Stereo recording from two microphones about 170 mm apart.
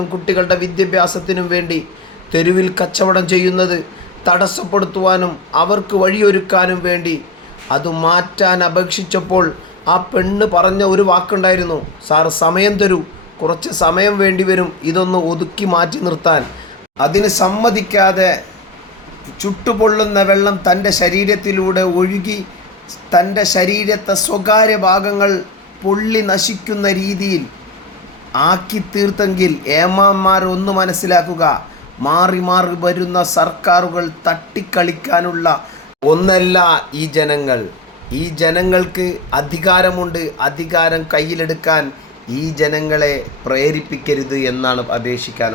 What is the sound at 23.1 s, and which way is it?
A man's voice, 20° left (ahead or behind).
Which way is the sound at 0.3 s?
30° left (ahead or behind).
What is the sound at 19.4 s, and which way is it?
Speech, 20° left (ahead or behind).